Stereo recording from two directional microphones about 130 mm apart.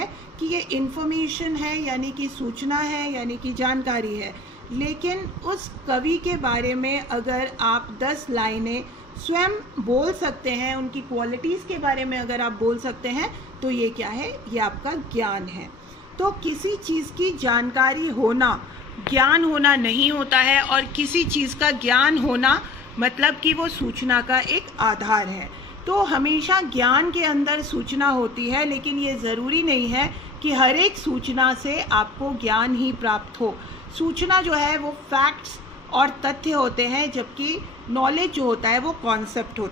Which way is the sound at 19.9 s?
15° right (ahead or behind).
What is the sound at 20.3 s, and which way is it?
A woman's voice, 10° right (ahead or behind).